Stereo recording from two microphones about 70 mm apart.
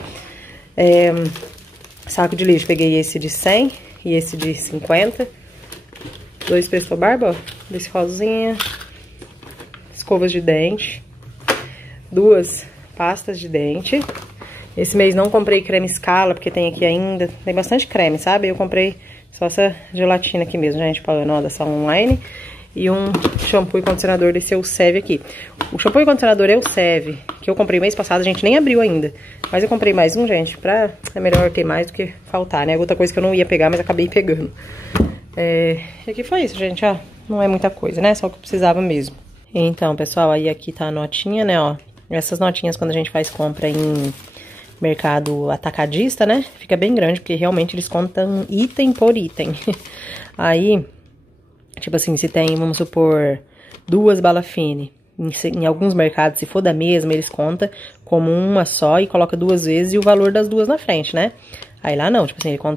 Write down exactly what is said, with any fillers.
É, saco de lixo, peguei esse de cem e esse de cinquenta. Dois Presto Barba, ó, desse rosinha. Escovas de dente. Duas pastas de dente. Esse mês não comprei creme Scala, porque tem aqui ainda, tem bastante creme, sabe? Eu comprei só essa gelatina aqui mesmo, gente, Palanó da Salon Online. E um shampoo e condicionador desse Elseve aqui. O shampoo e condicionador Elseve, que eu comprei mês passado, a gente nem abriu ainda. Mas eu comprei mais um, gente, pra... é melhor ter mais do que faltar, né? Outra coisa que eu não ia pegar, mas acabei pegando. É... E aqui foi isso, gente, ó. Não é muita coisa, né? Só o que eu precisava mesmo. Então, pessoal, aí aqui tá a notinha, né, ó. Essas notinhas, quando a gente faz compra em mercado atacadista, né? Fica bem grande, porque realmente eles contam item por item. Aí... Tipo assim, se tem, vamos supor, duas balafine, em, em alguns mercados, se for da mesma, eles contam como uma só e coloca duas vezes e o valor das duas na frente, né? Aí lá não, tipo assim, ele conta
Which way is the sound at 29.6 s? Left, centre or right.
Left.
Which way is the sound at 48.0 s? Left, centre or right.
Left.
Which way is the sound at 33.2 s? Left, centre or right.
Centre.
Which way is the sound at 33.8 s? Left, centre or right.
Left.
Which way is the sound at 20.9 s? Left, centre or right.
Left.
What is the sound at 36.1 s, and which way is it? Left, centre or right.
Speech, centre.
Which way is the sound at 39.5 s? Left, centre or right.
Left.